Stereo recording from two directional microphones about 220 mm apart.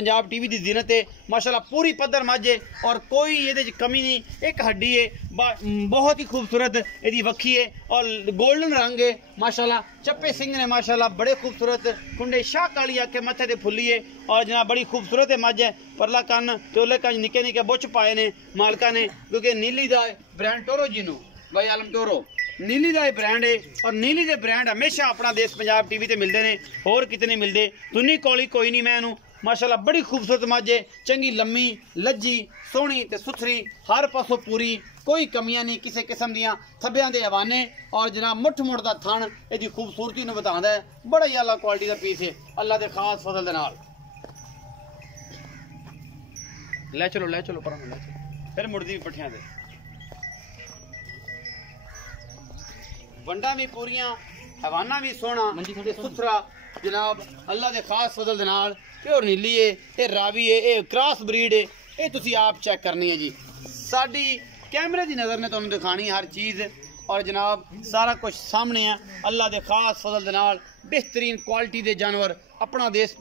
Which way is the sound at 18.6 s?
45° left (ahead or behind).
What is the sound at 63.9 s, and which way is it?
A man's voice, 10° right (ahead or behind).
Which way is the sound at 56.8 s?
20° right (ahead or behind).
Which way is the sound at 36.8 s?
20° left (ahead or behind).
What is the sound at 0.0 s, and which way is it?
A man's voice, 35° left (ahead or behind).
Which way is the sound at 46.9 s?
45° left (ahead or behind).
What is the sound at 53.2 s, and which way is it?
A man's voice, 25° left (ahead or behind).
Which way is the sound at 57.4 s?
30° right (ahead or behind).